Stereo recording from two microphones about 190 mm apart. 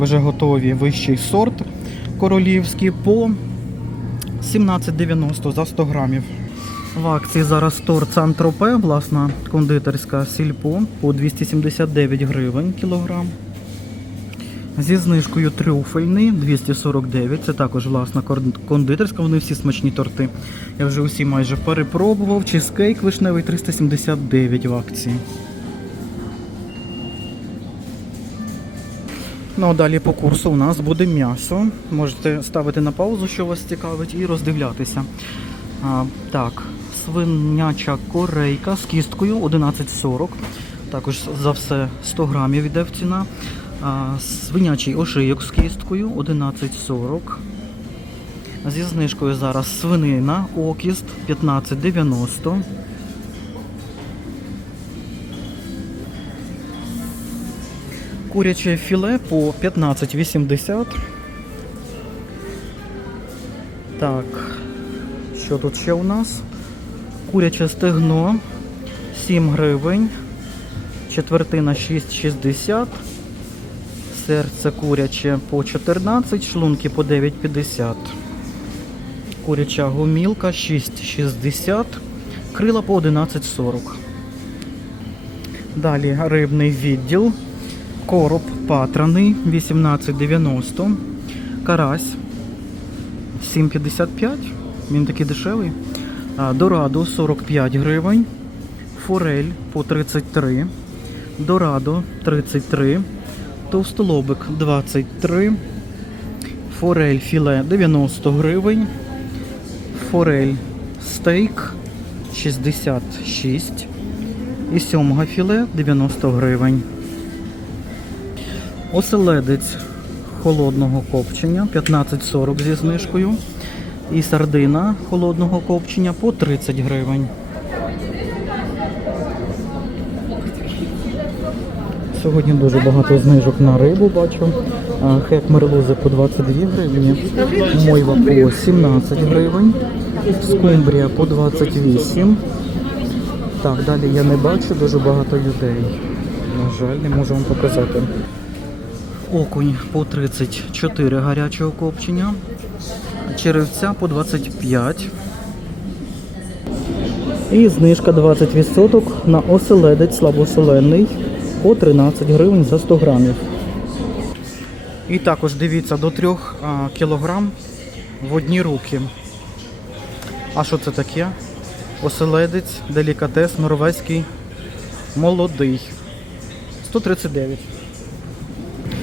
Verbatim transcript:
Вже готові вищий сорт королівський по сімнадцять дев'яносто за сто грамів. В акції зараз торт Сан-Тропе, власна кондитерська Сільпо по двісті сімдесят дев'ять гривень кілограм. Зі знижкою трюфельний двісті сорок дев'ять, це також власна кондитерська, вони всі смачні торти. Я вже усі майже перепробував. Чизкейк вишневий триста сімдесят дев'ять в акції. Ну а далі по курсу у нас буде м'ясо. Можете ставити на паузу, що вас цікавить, і роздивлятися. А, так, свиняча корейка з кісткою одинадцять сорок. Також за все сто грамів йде в ціна. А, свинячий ошийок з кісткою одинадцять сорок. Зі знижкою зараз свинина, окіст п'ятнадцять дев'яносто. Куряче філе по п'ятнадцять вісімдесят. Так, що тут ще у нас? Куряче стегно сім гривень, четвертина шість шістдесят, серце куряче по чотирнадцять, шлунки по дев'ять п'ятдесят. Куряча гомілка шість шістдесят, крила по одинадцять сорок. Далі рибний відділ. Короб патраний вісімнадцять дев'яносто, карась сім п'ятдесят п'ять, він такий дешевий. Дорадо сорок п'ять гривень, форель по тридцять три, дорадо тридцять три, товстолобик двадцять три, форель філе дев'яносто гривень, форель стейк шістдесят шість і сьомга філе дев'яносто гривень. Оселедець холодного копчення п'ятнадцять сорок зі знижкою. І сардина холодного копчення по тридцять гривень. Сьогодні дуже багато знижок на рибу, бачу. Хек мерлузи по двадцять дві гривні, мойва по сімнадцять гривень, скумбрія по двадцять вісім. Так, далі я не бачу дуже багато людей. На жаль, не можу вам показати. Окунь по тридцять чотири гарячого копчення, черевця по двадцять п'ять. І знижка двадцять відсотків на оселедець слабосолений по тринадцять гривень за сто грамів. І також дивіться, до трьох кілограм в одні руки. А що це таке? Оселедець, делікатес, норвезький, молодий. сто тридцять дев'ять.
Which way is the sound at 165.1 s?
5° left (ahead or behind).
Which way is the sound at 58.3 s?
5° left (ahead or behind).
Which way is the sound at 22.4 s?
10° left (ahead or behind).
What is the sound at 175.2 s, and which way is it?
Speech, 5° left (ahead or behind).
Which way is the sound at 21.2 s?
Centre (ahead or behind).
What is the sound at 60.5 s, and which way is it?
Speech, 10° right (ahead or behind).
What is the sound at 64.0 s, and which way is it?
Music, 10° left (ahead or behind).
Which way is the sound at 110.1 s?
5° left (ahead or behind).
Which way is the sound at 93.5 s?
5° left (ahead or behind).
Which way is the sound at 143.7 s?
15° right (ahead or behind).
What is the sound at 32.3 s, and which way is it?
Speech, 5° left (ahead or behind).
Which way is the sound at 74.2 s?
5° left (ahead or behind).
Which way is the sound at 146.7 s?
15° right (ahead or behind).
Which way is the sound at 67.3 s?
10° left (ahead or behind).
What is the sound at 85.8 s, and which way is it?
Speech, 15° left (ahead or behind).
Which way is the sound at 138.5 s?
15° right (ahead or behind).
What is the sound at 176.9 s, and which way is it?
Speech, centre (ahead or behind).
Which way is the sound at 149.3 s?
5° left (ahead or behind).